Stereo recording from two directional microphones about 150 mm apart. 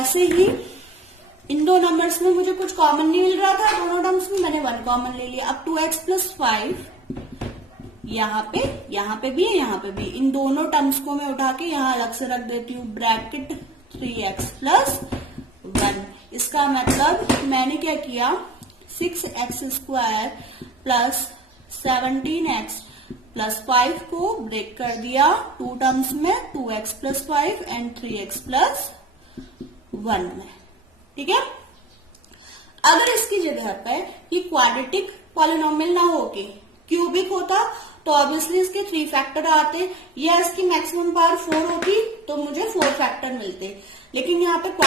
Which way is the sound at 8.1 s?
40° right (ahead or behind).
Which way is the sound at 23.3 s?
40° right (ahead or behind).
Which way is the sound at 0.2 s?
35° right (ahead or behind).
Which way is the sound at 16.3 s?
40° right (ahead or behind).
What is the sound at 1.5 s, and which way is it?
A woman's voice, 45° right (ahead or behind).